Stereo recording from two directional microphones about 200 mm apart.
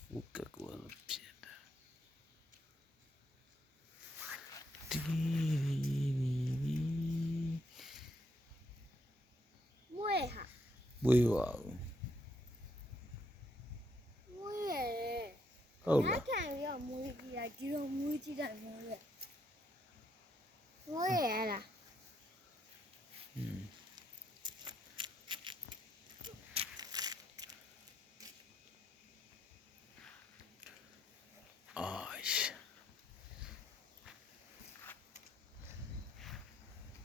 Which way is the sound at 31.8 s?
5° right (ahead or behind).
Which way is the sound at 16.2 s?
65° right (ahead or behind).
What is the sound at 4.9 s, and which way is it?
Music, centre (ahead or behind).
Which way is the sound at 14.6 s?
45° right (ahead or behind).